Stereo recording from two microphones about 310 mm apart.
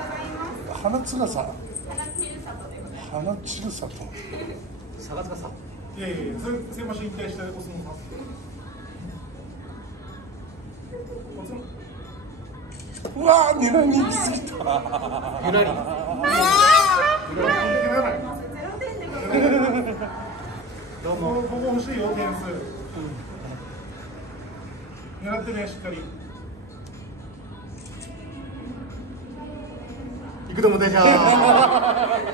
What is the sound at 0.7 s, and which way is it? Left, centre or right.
A woman's voice, right.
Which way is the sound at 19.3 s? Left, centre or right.
Right.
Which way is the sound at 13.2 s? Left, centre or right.
Right.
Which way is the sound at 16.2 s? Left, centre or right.
Centre.